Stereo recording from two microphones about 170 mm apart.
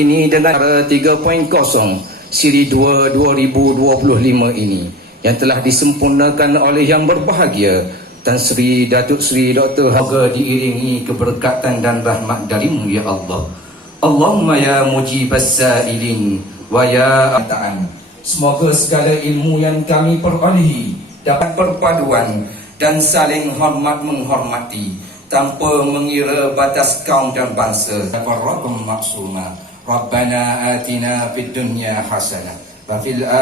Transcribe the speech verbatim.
Ini dengan tiga kosong siri dua dua ribu dua puluh lima ini yang telah disempurnakan oleh Yang Berbahagia Tan Sri Datuk Sri Doktor Moga diiringi keberkatan dan rahmat darimu ya Allah. Allahumma ya mujibas sa'ilin wa ya ta'an. Semoga segala ilmu yang kami perolehi dapat perpaduan dan saling hormat menghormati tanpa mengira batas kaum dan bangsa. Rabbana atina fid dunya hasanah wa fil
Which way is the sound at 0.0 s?
60° right (ahead or behind).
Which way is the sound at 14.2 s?
10° right (ahead or behind).